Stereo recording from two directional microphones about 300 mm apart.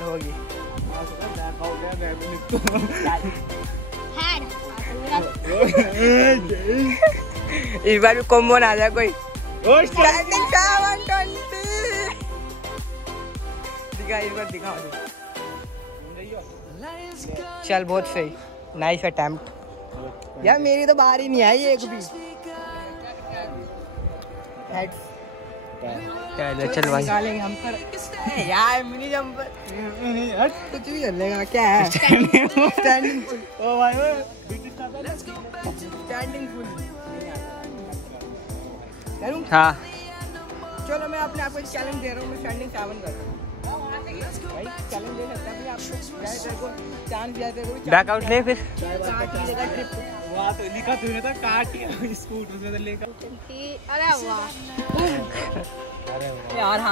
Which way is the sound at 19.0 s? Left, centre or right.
Centre.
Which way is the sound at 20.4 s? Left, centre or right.
Right.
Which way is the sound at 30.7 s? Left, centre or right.
Centre.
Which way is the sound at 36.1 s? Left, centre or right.
Centre.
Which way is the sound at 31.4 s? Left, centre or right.
Right.